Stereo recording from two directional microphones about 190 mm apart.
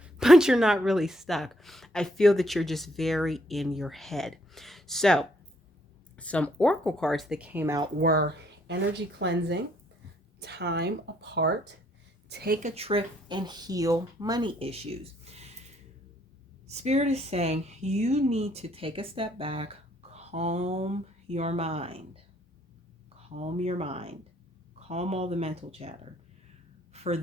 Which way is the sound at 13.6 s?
20° right (ahead or behind).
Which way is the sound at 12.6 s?
30° right (ahead or behind).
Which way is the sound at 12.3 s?
55° right (ahead or behind).